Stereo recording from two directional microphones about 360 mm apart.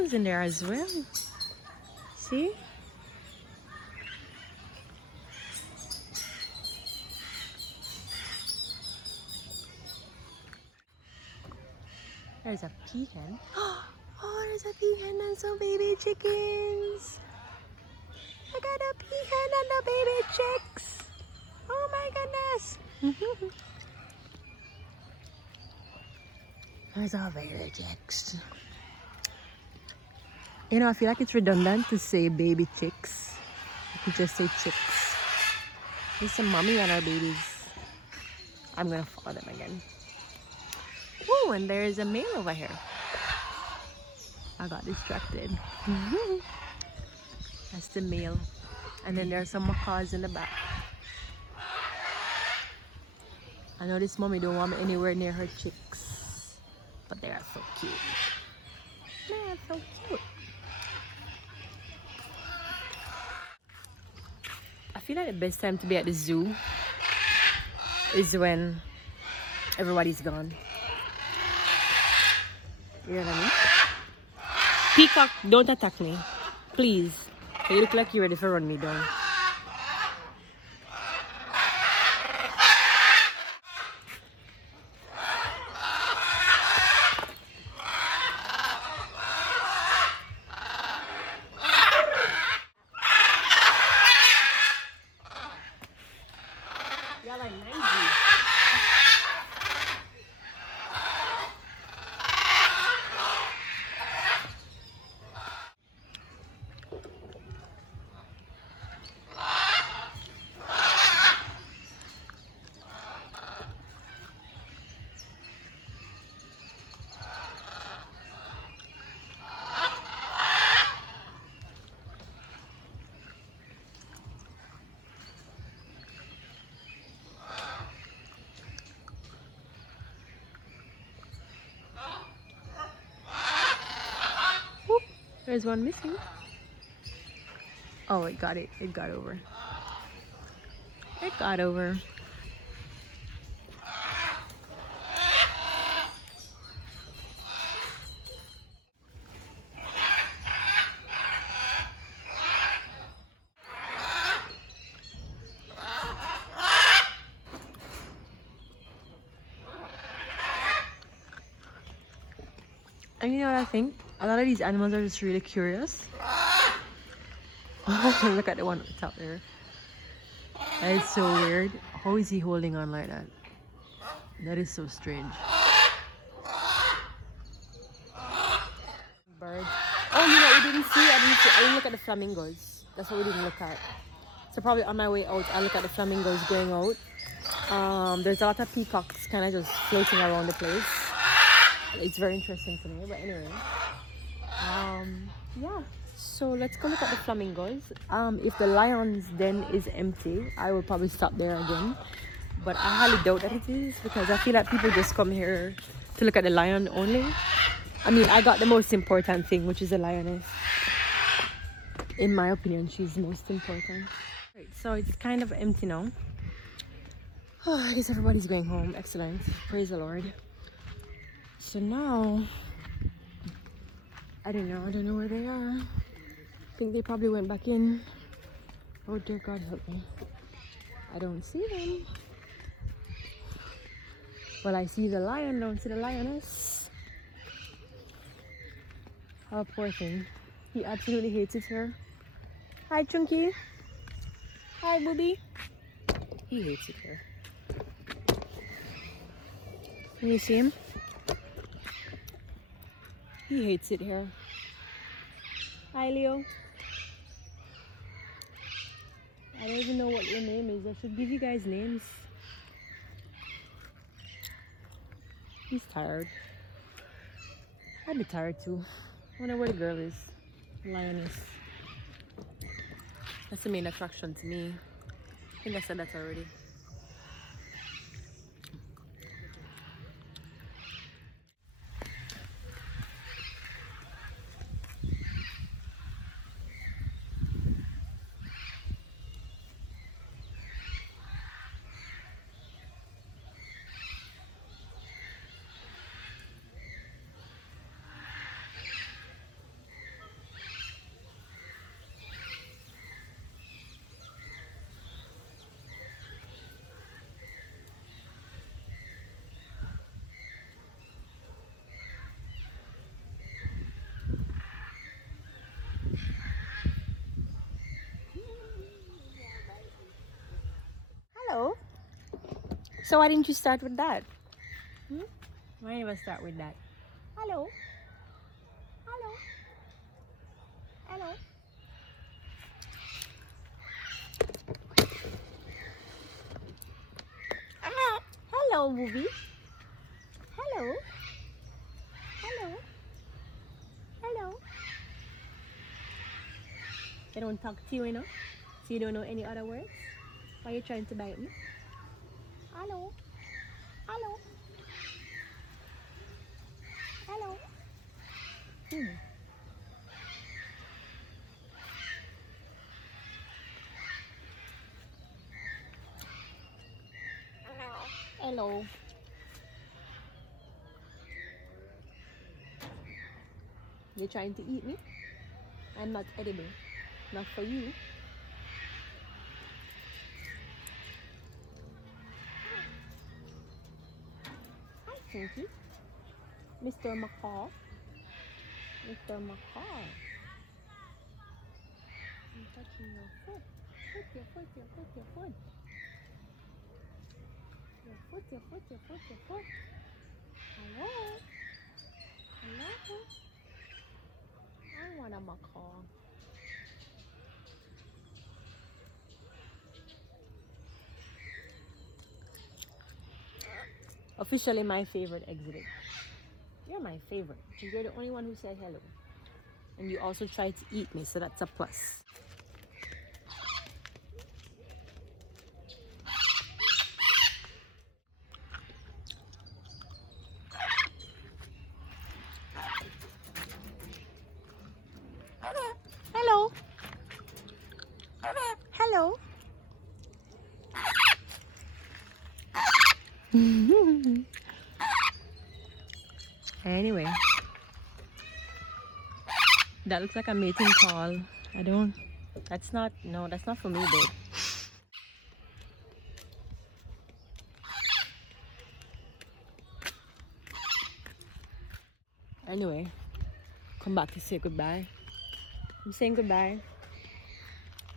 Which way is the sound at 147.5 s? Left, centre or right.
Centre.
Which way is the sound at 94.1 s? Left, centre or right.
Centre.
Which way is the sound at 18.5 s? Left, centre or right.
Centre.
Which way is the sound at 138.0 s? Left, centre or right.
Centre.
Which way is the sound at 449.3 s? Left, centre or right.
Centre.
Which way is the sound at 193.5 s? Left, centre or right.
Centre.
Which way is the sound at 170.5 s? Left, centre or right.
Centre.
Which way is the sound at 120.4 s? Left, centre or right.
Centre.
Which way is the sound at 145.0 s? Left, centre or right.
Centre.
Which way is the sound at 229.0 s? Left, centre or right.
Centre.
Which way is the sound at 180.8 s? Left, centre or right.
Centre.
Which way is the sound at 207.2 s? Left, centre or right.
Centre.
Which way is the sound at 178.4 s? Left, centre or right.
Centre.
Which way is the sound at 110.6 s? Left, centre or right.
Centre.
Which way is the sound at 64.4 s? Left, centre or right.
Centre.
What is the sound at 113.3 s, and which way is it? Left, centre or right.
Chicken, centre.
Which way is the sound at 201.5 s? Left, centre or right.
Centre.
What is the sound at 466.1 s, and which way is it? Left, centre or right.
Speech, left.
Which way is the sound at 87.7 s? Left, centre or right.
Centre.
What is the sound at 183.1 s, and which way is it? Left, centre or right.
Speech, centre.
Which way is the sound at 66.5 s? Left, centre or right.
Left.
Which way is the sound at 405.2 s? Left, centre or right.
Centre.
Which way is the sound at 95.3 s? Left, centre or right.
Centre.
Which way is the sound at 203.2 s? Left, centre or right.
Centre.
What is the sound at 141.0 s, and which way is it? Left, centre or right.
Speech, centre.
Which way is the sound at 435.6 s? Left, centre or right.
Centre.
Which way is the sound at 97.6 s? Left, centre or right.
Centre.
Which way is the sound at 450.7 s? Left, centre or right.
Centre.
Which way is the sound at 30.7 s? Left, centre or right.
Centre.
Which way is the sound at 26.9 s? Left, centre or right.
Centre.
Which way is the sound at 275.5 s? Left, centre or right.
Right.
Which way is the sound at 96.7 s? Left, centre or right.
Centre.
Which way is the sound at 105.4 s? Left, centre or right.
Centre.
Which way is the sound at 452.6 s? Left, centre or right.
Centre.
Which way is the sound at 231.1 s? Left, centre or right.
Centre.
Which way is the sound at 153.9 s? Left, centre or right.
Centre.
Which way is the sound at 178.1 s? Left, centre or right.
Centre.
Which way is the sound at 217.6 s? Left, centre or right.
Centre.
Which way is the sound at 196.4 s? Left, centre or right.
Centre.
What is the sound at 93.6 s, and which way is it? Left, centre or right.
Fowl, centre.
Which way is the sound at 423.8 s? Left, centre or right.
Centre.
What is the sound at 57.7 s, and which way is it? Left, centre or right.
Music, left.